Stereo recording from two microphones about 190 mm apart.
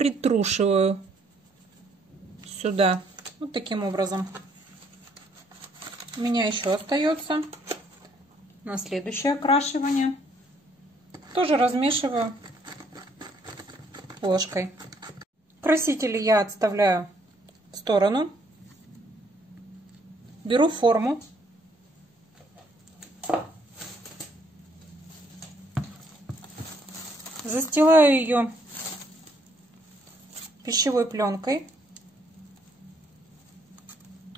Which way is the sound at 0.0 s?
35° right (ahead or behind).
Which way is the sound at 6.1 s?
25° right (ahead or behind).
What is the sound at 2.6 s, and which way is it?
Speech, 30° right (ahead or behind).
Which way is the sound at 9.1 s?
15° left (ahead or behind).